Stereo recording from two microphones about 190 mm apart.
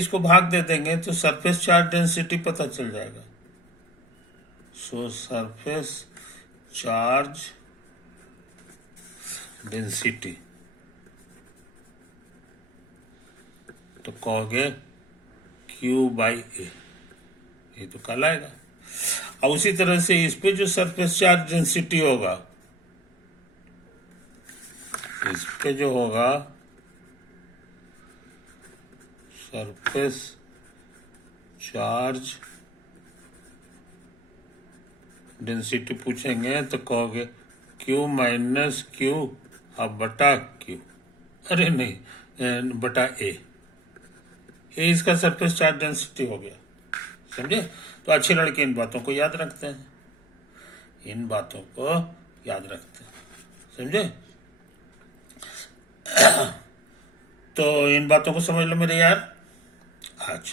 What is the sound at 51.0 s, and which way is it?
A man's voice, 20° left (ahead or behind).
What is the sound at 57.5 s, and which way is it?
A man's voice, 25° left (ahead or behind).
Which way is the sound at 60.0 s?
30° left (ahead or behind).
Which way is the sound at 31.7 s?
30° left (ahead or behind).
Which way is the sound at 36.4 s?
30° left (ahead or behind).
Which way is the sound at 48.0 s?
20° left (ahead or behind).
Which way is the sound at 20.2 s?
35° left (ahead or behind).